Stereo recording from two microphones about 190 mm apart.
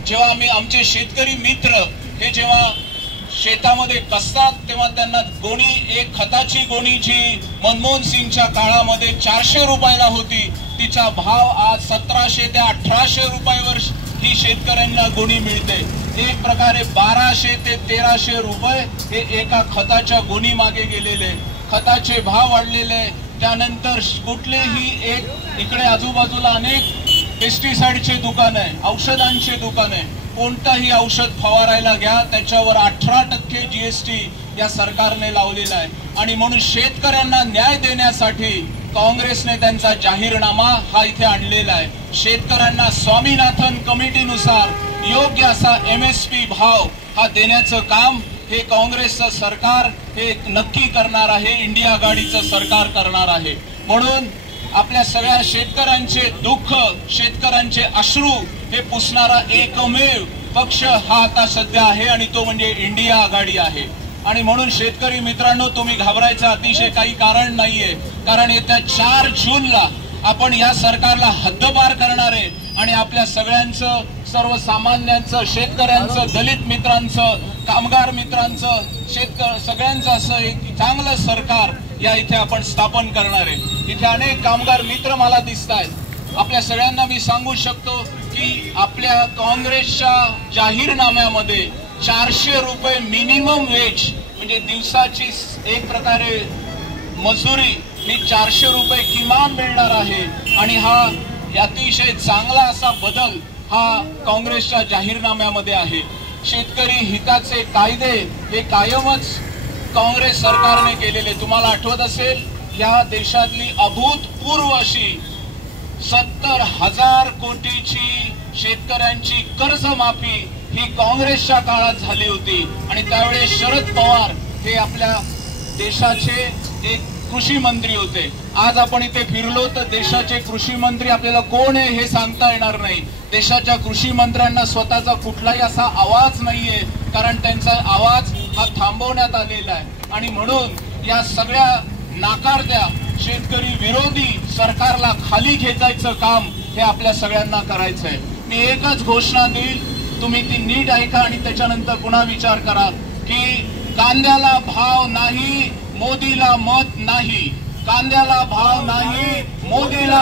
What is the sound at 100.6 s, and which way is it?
Speech, 30° right (ahead or behind).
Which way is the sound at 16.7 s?
35° right (ahead or behind).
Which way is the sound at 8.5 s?
35° right (ahead or behind).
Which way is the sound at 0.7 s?
35° right (ahead or behind).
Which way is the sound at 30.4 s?
35° right (ahead or behind).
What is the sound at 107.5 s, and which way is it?
Speech, 30° right (ahead or behind).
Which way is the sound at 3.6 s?
30° right (ahead or behind).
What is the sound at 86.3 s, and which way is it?
Speech, 30° right (ahead or behind).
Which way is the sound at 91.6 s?
30° right (ahead or behind).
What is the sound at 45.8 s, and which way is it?
A man's voice, 35° right (ahead or behind).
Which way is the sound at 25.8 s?
40° right (ahead or behind).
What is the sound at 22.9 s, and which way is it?
Vehicle, 40° right (ahead or behind).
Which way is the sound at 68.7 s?
35° right (ahead or behind).